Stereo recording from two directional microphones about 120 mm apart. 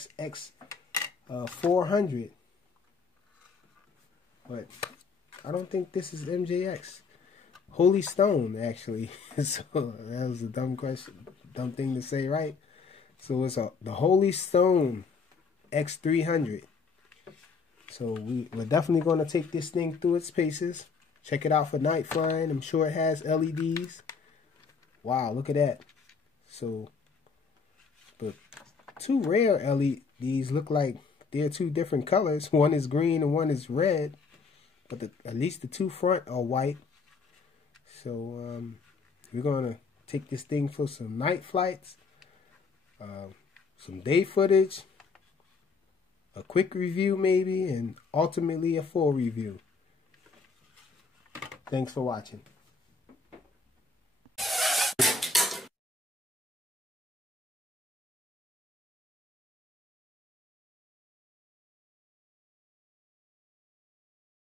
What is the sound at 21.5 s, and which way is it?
Speech, 70° left (ahead or behind).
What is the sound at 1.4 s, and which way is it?
Speech, 10° left (ahead or behind).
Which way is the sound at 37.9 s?
60° left (ahead or behind).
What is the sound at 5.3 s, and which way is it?
Speech, 50° left (ahead or behind).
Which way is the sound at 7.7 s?
75° left (ahead or behind).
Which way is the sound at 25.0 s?
55° left (ahead or behind).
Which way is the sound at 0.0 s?
45° left (ahead or behind).